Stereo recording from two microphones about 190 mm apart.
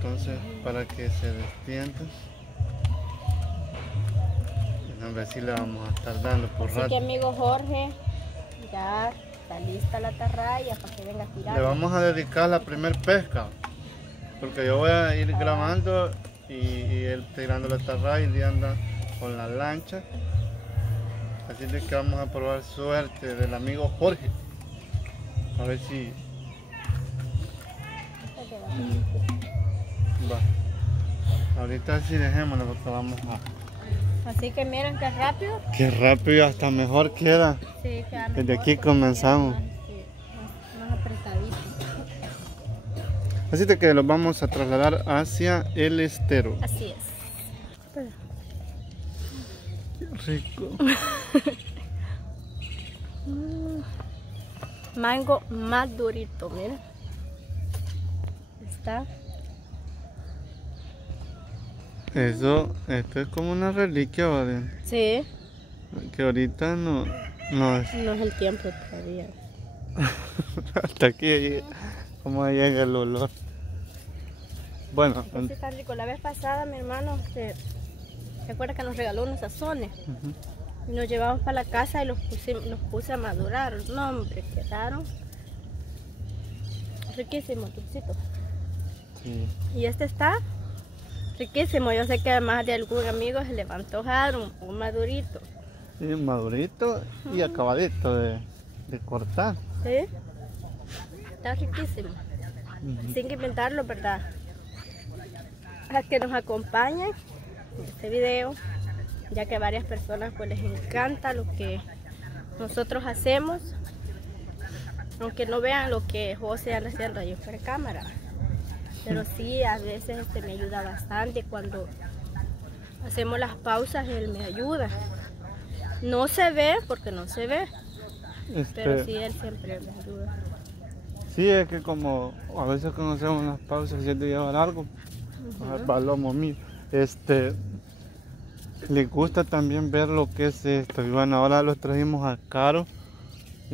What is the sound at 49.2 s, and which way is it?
Mechanisms, 5° left (ahead or behind).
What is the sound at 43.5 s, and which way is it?
Speech, 15° right (ahead or behind).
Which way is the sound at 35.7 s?
45° right (ahead or behind).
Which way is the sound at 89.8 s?
10° right (ahead or behind).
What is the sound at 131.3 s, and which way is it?
Speech, 20° right (ahead or behind).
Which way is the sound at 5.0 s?
5° left (ahead or behind).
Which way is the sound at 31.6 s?
Centre (ahead or behind).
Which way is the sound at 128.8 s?
30° right (ahead or behind).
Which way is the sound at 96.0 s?
20° right (ahead or behind).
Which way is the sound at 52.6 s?
65° left (ahead or behind).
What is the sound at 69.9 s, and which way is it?
Speech, 10° right (ahead or behind).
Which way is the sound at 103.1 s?
5° left (ahead or behind).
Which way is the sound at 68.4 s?
35° right (ahead or behind).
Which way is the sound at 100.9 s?
Centre (ahead or behind).